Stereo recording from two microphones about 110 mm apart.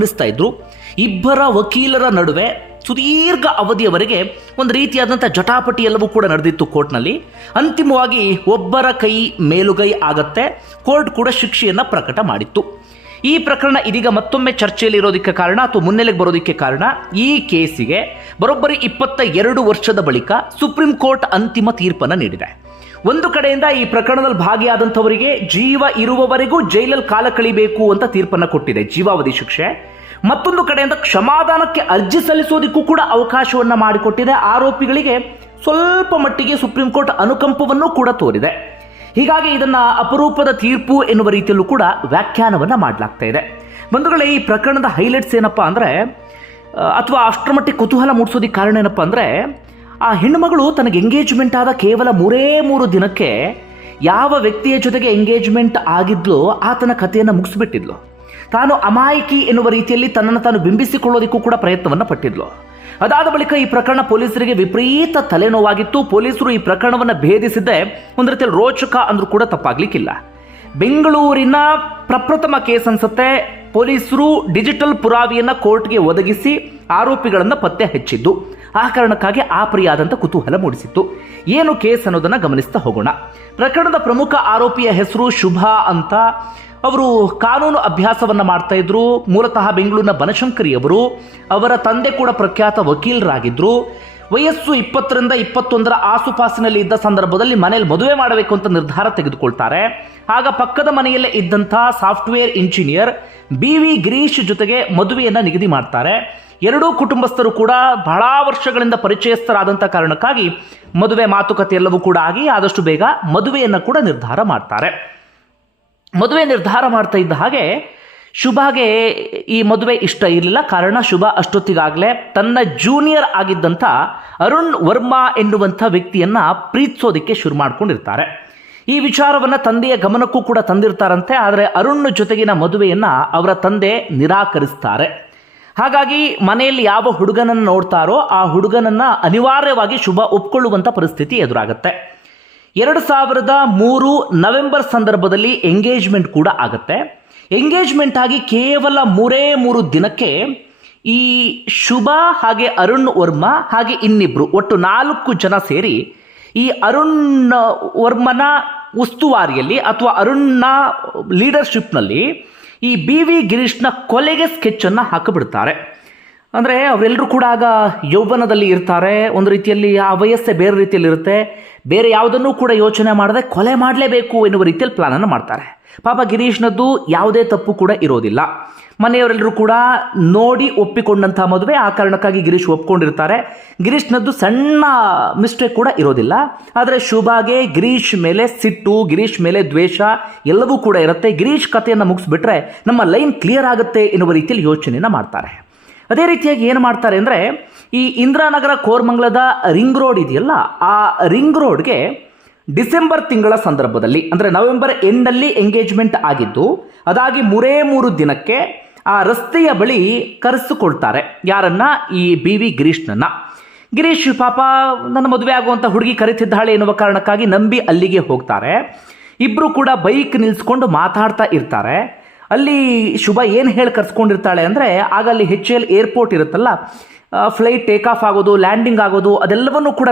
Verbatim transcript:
ನಡೆಸ್ತಾ ಇದ್ರು. ಇಬ್ಬರ ವಕೀಲರ ನಡುವೆ ಸುದೀರ್ಘ ಅವಧಿಯವರೆಗೆ ಒಂದು ರೀತಿಯಾದಂಥ ಜಟಾಪಟಿ ಎಲ್ಲವೂ ಕೂಡ ನಡೆದಿತ್ತು ಕೋರ್ಟ್ನಲ್ಲಿ. ಅಂತಿಮವಾಗಿ ಒಬ್ಬರ ಕೈ ಮೇಲುಗೈ ಆಗತ್ತೆ, ಕೋರ್ಟ್ ಕೂಡ ಶಿಕ್ಷೆಯನ್ನು ಪ್ರಕಟ ಮಾಡಿತ್ತು. ಈ ಪ್ರಕರಣ ಇದೀಗ ಮತ್ತೊಮ್ಮೆ ಚರ್ಚೆಯಲ್ಲಿ ಇರೋದಕ್ಕೆ ಕಾರಣ ಅಥವಾ ಮುನ್ನೆಲೆಗೆ ಬರೋದಕ್ಕೆ ಕಾರಣ, ಈ ಕೇಸಿಗೆ ಬರೋಬ್ಬರಿ ಇಪ್ಪತ್ತ ಎರಡು ವರ್ಷದ ಬಳಿಕ ಸುಪ್ರೀಂ ಕೋರ್ಟ್ ಅಂತಿಮ ತೀರ್ಪನ್ನು ನೀಡಿದೆ. ಒಂದು ಕಡೆಯಿಂದ ಈ ಪ್ರಕರಣದಲ್ಲಿ ಭಾಗಿಯಾದಂಥವರಿಗೆ ಜೀವ ಇರುವವರೆಗೂ ಜೈಲಲ್ಲಿ ಕಾಲ ಕಳಿಬೇಕು ಅಂತ ತೀರ್ಪನ್ನು ಕೊಟ್ಟಿದೆ, ಜೀವಾವಧಿ ಶಿಕ್ಷೆ. ಮತ್ತೊಂದು ಕಡೆಯಿಂದ ಕ್ಷಮಾದಾನಕ್ಕೆ ಅರ್ಜಿ ಸಲ್ಲಿಸೋದಕ್ಕೂ ಕೂಡ ಅವಕಾಶವನ್ನು ಮಾಡಿಕೊಟ್ಟಿದೆ. ಆರೋಪಿಗಳಿಗೆ ಸ್ವಲ್ಪ ಮಟ್ಟಿಗೆ ಸುಪ್ರೀಂ ಕೋರ್ಟ್ ಅನುಕಂಪವನ್ನು ಕೂಡ ತೋರಿದೆ. ಹೀಗಾಗಿ ಇದನ್ನ ಅಪರೂಪದ ತೀರ್ಪು ಎನ್ನುವ ರೀತಿಯಲ್ಲೂ ಕೂಡ ವ್ಯಾಖ್ಯಾನವನ್ನು ಮಾಡಲಾಗ್ತಾ ಇದೆ. ಬಂಧುಗಳೇ, ಈ ಪ್ರಕರಣದ ಹೈಲೈಟ್ಸ್ ಏನಪ್ಪಾ ಅಂದರೆ, ಅಥವಾ ಅಷ್ಟರ ಮಟ್ಟಿಗೆ ಕುತೂಹಲ ಮೂಡಿಸೋದಕ್ಕೆ ಕಾರಣ ಏನಪ್ಪಾ ಅಂದರೆ, ಆ ಹೆಣ್ಣುಮಗಳು ತನಗೆ ಎಂಗೇಜ್ಮೆಂಟ್ ಆದ ಕೇವಲ ಮೂರೇ ಮೂರು ದಿನಕ್ಕೆ ಯಾವ ವ್ಯಕ್ತಿಯ ಜೊತೆಗೆ ಎಂಗೇಜ್ಮೆಂಟ್ ಆಗಿದ್ಲೋ ಆತನ ಕಥೆಯನ್ನು ಮುಗಿಸ್ಬಿಟ್ಟಿದ್ಲು. ತಾನು ಅಮಾಯಕಿ ಎನ್ನುವ ರೀತಿಯಲ್ಲಿ ತನ್ನನ್ನು ತಾನು ಬಿಂಬಿಸಿಕೊಳ್ಳೋದಕ್ಕೂ ಕೂಡ ಪ್ರಯತ್ನವನ್ನು ಪಟ್ಟಿದ್ಲು. ಅದಾದ ಬಳಿಕ ಈ ಪ್ರಕರಣ ಪೊಲೀಸರಿಗೆ ವಿಪರೀತ ತಲೆನೋವಾಗಿತ್ತು. ಪೊಲೀಸರು ಈ ಪ್ರಕರಣವನ್ನು ಭೇದಿಸಿದ್ದೆ ಒಂದು ರೀತಿಯಲ್ಲಿ ರೋಚಕ ಅಂದ್ರೂ ಕೂಡ ತಪ್ಪಾಗ್ಲಿಕ್ಕಿಲ್ಲ. ಬೆಂಗಳೂರಿನ ಪ್ರಪ್ರಥಮ ಕೇಸ್ ಅನ್ಸುತ್ತೆ. ಪೊಲೀಸರು ಡಿಜಿಟಲ್ ಪುರಾವೆಯನ್ನು ಕೋರ್ಟ್ಗೆ ಒದಗಿಸಿ ಆರೋಪಿಗಳನ್ನು ಪತ್ತೆ ಹಚ್ಚಿದ್ದು. ಆ ಕಾರಣಕ್ಕಾಗಿ ಆ ಪ್ರಿಯಾದಂಥ ಕುತೂಹಲ ಮೂಡಿಸಿತ್ತು. ಏನು ಕೇಸ್ ಅನ್ನೋದನ್ನು ಗಮನಿಸ್ತಾ ಹೋಗೋಣ. ಪ್ರಕರಣದ ಪ್ರಮುಖ ಆರೋಪಿಯ ಹೆಸರು ಶುಭ ಅಂತ. ಅವರು ಕಾನೂನು ಅಭ್ಯಾಸವನ್ನು ಮಾಡ್ತಾ ಇದ್ರು. ಮೂಲತಃ ಬೆಂಗಳೂರಿನ ಬನಶಂಕರಿಯವರು. ಅವರ ತಂದೆ ಕೂಡ ಪ್ರಖ್ಯಾತ ವಕೀಲರಾಗಿದ್ರು. ವಯಸ್ಸು ಇಪ್ಪತ್ತರಿಂದ ಇಪ್ಪತ್ತೊಂದರ ಆಸುಪಾಸಿನಲ್ಲಿ ಇದ್ದ ಸಂದರ್ಭದಲ್ಲಿ ಮನೆಯಲ್ಲಿ ಮದುವೆ ಮಾಡಬೇಕು ಅಂತ ನಿರ್ಧಾರ ತೆಗೆದುಕೊಳ್ತಾರೆ. ಆಗ ಪಕ್ಕದ ಮನೆಯಲ್ಲೇ ಇದ್ದಂತಹ software engineer B V Girish ಜೊತೆಗೆ ಮದುವೆಯನ್ನು ನಿಗದಿ ಮಾಡ್ತಾರೆ. ಎರಡೂ ಕುಟುಂಬಸ್ಥರು ಕೂಡ ಬಹಳ ವರ್ಷಗಳಿಂದ ಪರಿಚಯಸ್ಥರಾದಂಥ ಕಾರಣಕ್ಕಾಗಿ ಮದುವೆ ಮಾತುಕತೆ ಎಲ್ಲವೂ ಕೂಡ ಆಗಿ ಆದಷ್ಟು ಬೇಗ ಮದುವೆಯನ್ನು ಕೂಡ ನಿರ್ಧಾರ ಮಾಡ್ತಾರೆ. ಮದುವೆ ನಿರ್ಧಾರ ಮಾಡ್ತಾ ಇದ್ದ ಹಾಗೆ ಶುಭಾಗೆ ಈ ಮದುವೆ ಇಷ್ಟ ಇರಲಿಲ್ಲ. ಕಾರಣ ಶುಭ ಅಷ್ಟೊತ್ತಿಗಾಗಲೇ ತನ್ನ ಜೂನಿಯರ್ ಆಗಿದ್ದಂಥ ಅರುಣ್ ವರ್ಮಾ ಎನ್ನುವಂಥ ವ್ಯಕ್ತಿಯನ್ನ ಪ್ರೀತಿಸೋದಕ್ಕೆ ಶುರು ಮಾಡ್ಕೊಂಡಿರ್ತಾರೆ. ಈ ವಿಚಾರವನ್ನು ತಂದೆಯ ಗಮನಕ್ಕೂ ಕೂಡ ತಂದಿರ್ತಾರಂತೆ. ಆದರೆ ಅರುಣ್ ಜೊತೆಗಿನ ಮದುವೆಯನ್ನ ಅವರ ತಂದೆ ನಿರಾಕರಿಸ್ತಾರೆ. ಹಾಗಾಗಿ ಮನೆಯಲ್ಲಿ ಯಾವ ಹುಡುಗನನ್ನು ನೋಡ್ತಾರೋ ಆ ಹುಡುಗನನ್ನ ಅನಿವಾರ್ಯವಾಗಿ ಶುಭ ಒಪ್ಕೊಳ್ಳುವಂಥ ಪರಿಸ್ಥಿತಿ ಎದುರಾಗುತ್ತೆ. ಎರಡು ಸಾವಿರದ ಮೂರು ನವೆಂಬರ್ ಸಂದರ್ಭದಲ್ಲಿ ಎಂಗೇಜ್ಮೆಂಟ್ ಕೂಡ ಆಗುತ್ತೆ. ಎಂಗೇಜ್ಮೆಂಟ್ ಆಗಿ ಕೇವಲ ಮೂರೇ ಮೂರು ದಿನಕ್ಕೆ ಈ ಶುಭ ಹಾಗೆ ಅರುಣ್ ವರ್ಮಾ ಹಾಗೆ ಇನ್ನಿಬ್ರು ಒಟ್ಟು ನಾಲ್ಕು ಜನ ಸೇರಿ ಈ ಅರುಣ್ ವರ್ಮನ ಉಸ್ತುವಾರಿಯಲ್ಲಿ ಅಥವಾ ಅರುಣ್ನ ಲೀಡರ್ಶಿಪ್ನಲ್ಲಿ ಈ ಬಿ ವಿ ಗಿರೀಶ್ನ ಕೊಲೆಗೆ ಸ್ಕೆಚ್ಚನ್ನು ಹಾಕಿಬಿಡ್ತಾರೆ. ಅಂದರೆ ಅವರೆಲ್ಲರೂ ಕೂಡ ಆಗ ಯೌವನದಲ್ಲಿ ಇರ್ತಾರೆ. ಒಂದು ರೀತಿಯಲ್ಲಿ ಆ ವಯಸ್ಸೇ ಬೇರೆ ರೀತಿಯಲ್ಲಿ ಇರುತ್ತೆ. ಬೇರೆ ಯಾವುದನ್ನೂ ಕೂಡ ಯೋಚನೆ ಮಾಡದೆ ಕೊಲೆ ಮಾಡಲೇಬೇಕು ಎನ್ನುವ ರೀತಿಯಲ್ಲಿ ಪ್ಲಾನನ್ನು ಮಾಡ್ತಾರೆ. ಪಾಪ ಗಿರೀಶ್ನದ್ದು ಯಾವುದೇ ತಪ್ಪು ಕೂಡ ಇರೋದಿಲ್ಲ. ಮನೆಯವರೆಲ್ಲರೂ ಕೂಡ ನೋಡಿ ಒಪ್ಪಿಕೊಂಡಂಥ ಮದುವೆ. ಆ ಕಾರಣಕ್ಕಾಗಿ ಗಿರೀಶ್ ಒಪ್ಕೊಂಡಿರ್ತಾರೆ. ಗಿರೀಶ್ನದ್ದು ಸಣ್ಣ ಮಿಸ್ಟೇಕ್ ಕೂಡ ಇರೋದಿಲ್ಲ. ಆದರೆ ಶುಭಾಗೆ ಗಿರೀಶ್ ಮೇಲೆ ಸಿಟ್ಟು, ಗಿರೀಶ್ ಮೇಲೆ ದ್ವೇಷ ಎಲ್ಲವೂ ಕೂಡ ಇರುತ್ತೆ. ಗಿರೀಶ್ ಕಥೆಯನ್ನು ಮುಗಿಸ್ಬಿಟ್ರೆ ನಮ್ಮ ಲೈನ್ ಕ್ಲಿಯರ್ ಆಗುತ್ತೆ ಎನ್ನುವ ರೀತಿಯಲ್ಲಿ ಯೋಚನೆಯನ್ನು ಮಾಡ್ತಾರೆ. ಅದೇ ರೀತಿಯಾಗಿ ಏನು ಮಾಡ್ತಾರೆ ಅಂದರೆ, ಈ ಇಂದಿರಾನಗರ ಕೋರಮಂಗಲದ ರಿಂಗ್ ರೋಡ್ ಇದೆಯಲ್ಲ, ಆ ರಿಂಗ್ ರೋಡ್ಗೆ ಡಿಸೆಂಬರ್ ತಿಂಗಳ ಸಂದರ್ಭದಲ್ಲಿ ಅಂದರೆ ನವೆಂಬರ್ ಎಂಡಲ್ಲಿ ಎಂಗೇಜ್ಮೆಂಟ್ ಆಗಿದ್ದು, ಅದಾಗಿ ಮೂರೇ ಮೂರು ದಿನಕ್ಕೆ ಆ ರಸ್ತೆಯ ಬಳಿ ಕರೆಸಿಕೊಳ್ತಾರೆ. ಯಾರನ್ನ? ಈ ಬಿ ವಿ ಗಿರೀಶ್ನನ್ನ. ಗಿರೀಶ್ ಪಾಪ ನನ್ನ ಮದುವೆ ಆಗುವಂಥ ಹುಡುಗಿ ಕರೀತಿದ್ದಾಳೆ ಎನ್ನುವ ಕಾರಣಕ್ಕಾಗಿ ನಂಬಿ ಅಲ್ಲಿಗೆ ಹೋಗ್ತಾರೆ. ಇಬ್ಬರು ಕೂಡ ಬೈಕ್ ನಿಲ್ಲಿಸ್ಕೊಂಡು ಮಾತಾಡ್ತಾ ಇರ್ತಾರೆ. ಅಲ್ಲಿ ಶುಭ ಏನು ಹೇಳಿ ಕರ್ಸ್ಕೊಂಡಿರ್ತಾಳೆ ಅಂದರೆ, ಆಗ ಅಲ್ಲಿ ಹೆಚ್ ಎಲ್ ಏರ್ಪೋರ್ಟ್ ಇರುತ್ತಲ್ಲ, ಫ್ಲೈಟ್ ಟೇಕ್ ಆಫ್ ಆಗೋದು, ಲ್ಯಾಂಡಿಂಗ್ ಆಗೋದು ಅದೆಲ್ಲವನ್ನೂ ಕೂಡ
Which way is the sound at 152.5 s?
10° right (ahead or behind).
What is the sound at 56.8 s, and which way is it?
A woman's voice, 25° right (ahead or behind).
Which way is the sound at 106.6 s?
20° right (ahead or behind).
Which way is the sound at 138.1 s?
30° right (ahead or behind).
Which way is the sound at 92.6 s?
15° right (ahead or behind).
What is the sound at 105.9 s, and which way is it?
Speech, 35° right (ahead or behind).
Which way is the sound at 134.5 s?
25° right (ahead or behind).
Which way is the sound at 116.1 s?
5° right (ahead or behind).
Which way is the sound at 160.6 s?
15° right (ahead or behind).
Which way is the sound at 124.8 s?
5° right (ahead or behind).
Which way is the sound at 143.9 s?
30° right (ahead or behind).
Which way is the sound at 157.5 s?
15° right (ahead or behind).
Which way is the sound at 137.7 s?
35° right (ahead or behind).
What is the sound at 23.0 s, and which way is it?
A man's voice, 15° right (ahead or behind).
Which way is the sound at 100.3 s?
15° right (ahead or behind).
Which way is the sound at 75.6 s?
25° right (ahead or behind).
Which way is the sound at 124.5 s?
5° left (ahead or behind).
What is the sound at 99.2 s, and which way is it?
A man's voice, 15° right (ahead or behind).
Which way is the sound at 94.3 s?
30° right (ahead or behind).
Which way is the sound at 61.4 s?
15° right (ahead or behind).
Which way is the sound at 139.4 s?
10° right (ahead or behind).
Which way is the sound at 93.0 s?
25° right (ahead or behind).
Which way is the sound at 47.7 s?
30° right (ahead or behind).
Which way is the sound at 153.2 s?
30° right (ahead or behind).